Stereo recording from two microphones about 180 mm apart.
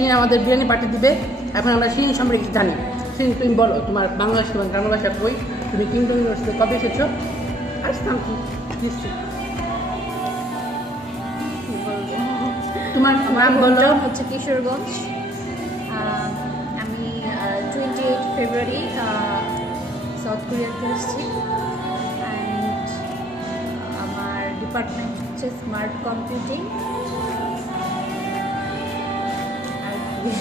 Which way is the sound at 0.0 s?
20° left (ahead or behind).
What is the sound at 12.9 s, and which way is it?
A woman's voice, 20° left (ahead or behind).